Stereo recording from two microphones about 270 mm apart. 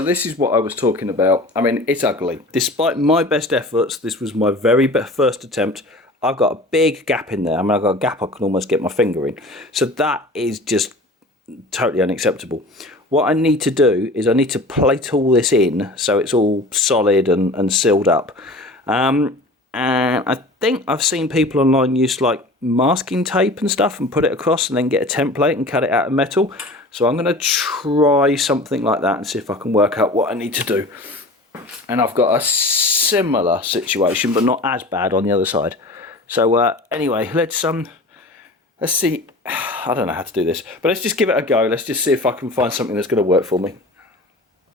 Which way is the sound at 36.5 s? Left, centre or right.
Centre.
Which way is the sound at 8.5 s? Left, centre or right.
Centre.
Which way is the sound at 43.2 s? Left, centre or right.
Centre.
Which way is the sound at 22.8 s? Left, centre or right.
Centre.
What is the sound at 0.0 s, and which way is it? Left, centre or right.
Speech, centre.